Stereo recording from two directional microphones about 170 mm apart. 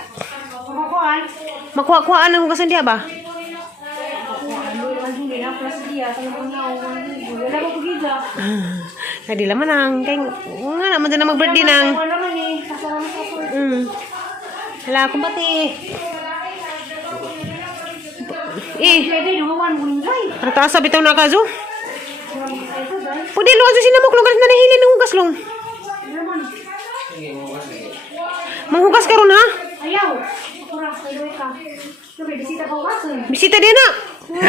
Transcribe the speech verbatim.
Makukuhaan. Makuha-kuhaan ang hugasan dia ba? Hindi laman ang kay nga naman din na mag-birthday nang. Mm. Hala, kumpati. Eh, ang taas sa bitaw na kazo. Pwede luwan sa sinamok lugar na nahili ng hugas long. Manghugas ka ron ha? Ayaw. Bisita din na.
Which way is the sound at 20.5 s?
10° right (ahead or behind).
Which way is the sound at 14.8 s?
10° right (ahead or behind).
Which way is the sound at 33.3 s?
15° right (ahead or behind).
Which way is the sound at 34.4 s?
60° right (ahead or behind).